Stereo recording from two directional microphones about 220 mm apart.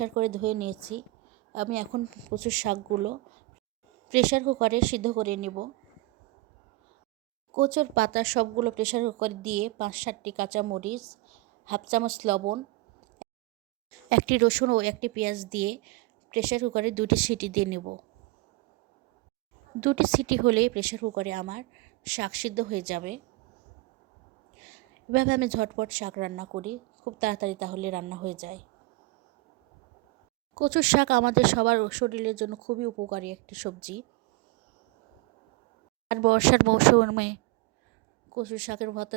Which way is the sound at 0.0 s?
30° right (ahead or behind).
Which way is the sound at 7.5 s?
35° right (ahead or behind).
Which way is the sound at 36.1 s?
45° right (ahead or behind).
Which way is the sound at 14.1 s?
45° right (ahead or behind).